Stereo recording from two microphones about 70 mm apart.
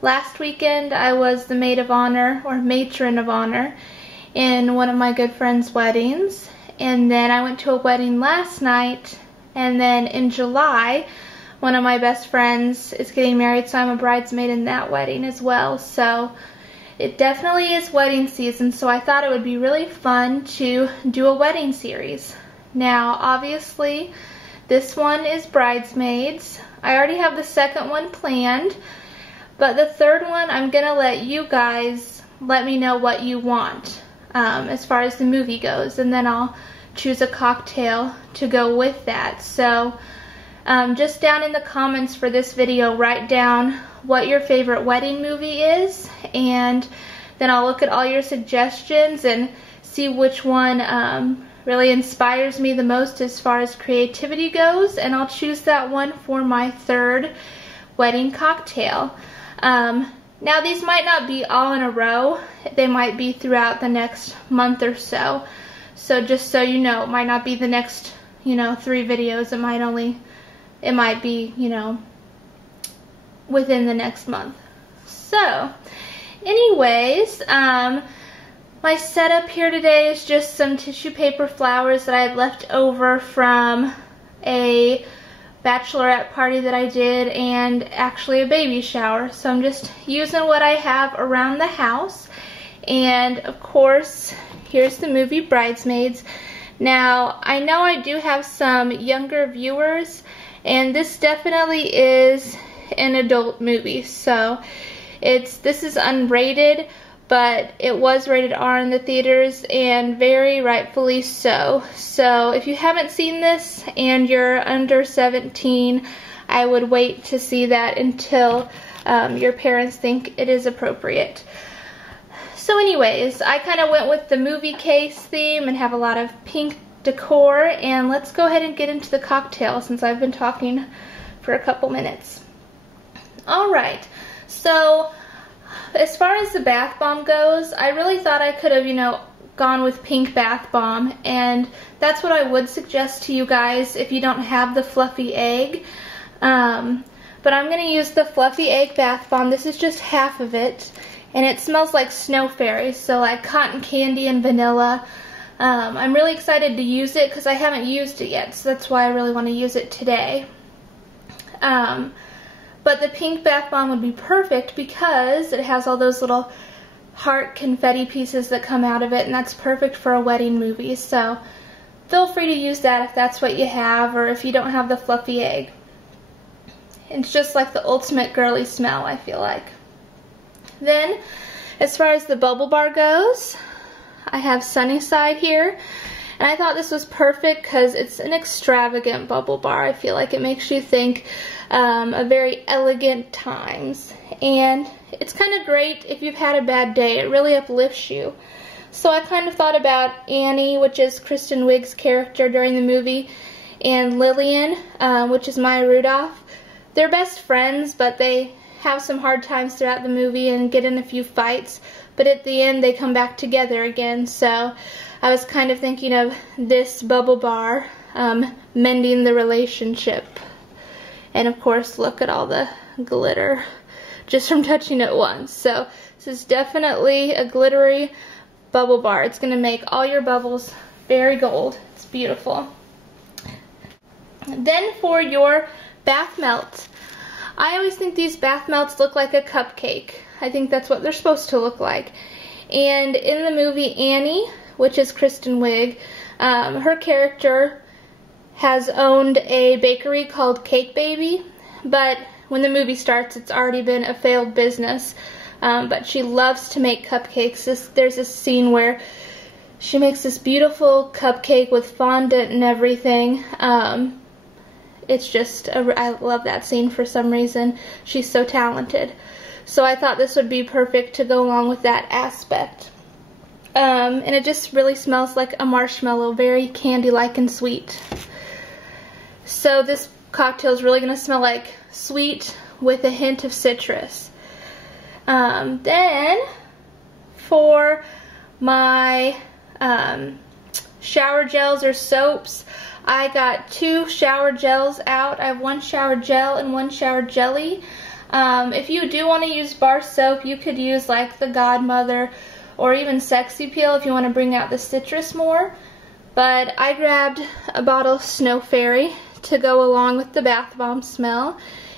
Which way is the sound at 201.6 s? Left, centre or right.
Right.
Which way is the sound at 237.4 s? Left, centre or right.
Right.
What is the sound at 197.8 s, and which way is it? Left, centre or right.
Speech, right.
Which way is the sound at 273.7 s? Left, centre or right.
Right.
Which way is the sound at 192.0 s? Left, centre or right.
Right.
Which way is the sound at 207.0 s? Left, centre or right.
Right.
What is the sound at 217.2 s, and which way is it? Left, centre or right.
A woman's voice, right.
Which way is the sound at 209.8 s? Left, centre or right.
Right.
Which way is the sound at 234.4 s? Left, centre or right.
Right.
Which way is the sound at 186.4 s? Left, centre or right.
Right.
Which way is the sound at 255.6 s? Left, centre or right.
Right.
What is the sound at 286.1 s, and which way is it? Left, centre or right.
A woman's voice, right.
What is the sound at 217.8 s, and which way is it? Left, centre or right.
A woman's voice, right.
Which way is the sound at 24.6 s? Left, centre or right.
Centre.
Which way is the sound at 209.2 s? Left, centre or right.
Right.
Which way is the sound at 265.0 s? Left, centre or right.
Right.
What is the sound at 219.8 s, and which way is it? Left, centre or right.
Speech, right.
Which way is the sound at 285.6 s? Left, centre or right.
Right.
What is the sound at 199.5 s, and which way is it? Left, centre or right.
A woman's voice, right.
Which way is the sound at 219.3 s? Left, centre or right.
Right.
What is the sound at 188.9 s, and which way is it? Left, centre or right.
Speech, right.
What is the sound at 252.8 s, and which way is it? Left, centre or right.
Speech, right.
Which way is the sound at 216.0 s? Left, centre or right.
Right.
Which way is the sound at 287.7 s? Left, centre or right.
Right.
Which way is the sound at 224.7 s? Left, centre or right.
Right.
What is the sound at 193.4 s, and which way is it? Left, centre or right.
A woman's voice, right.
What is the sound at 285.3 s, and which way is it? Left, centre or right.
A woman's voice, right.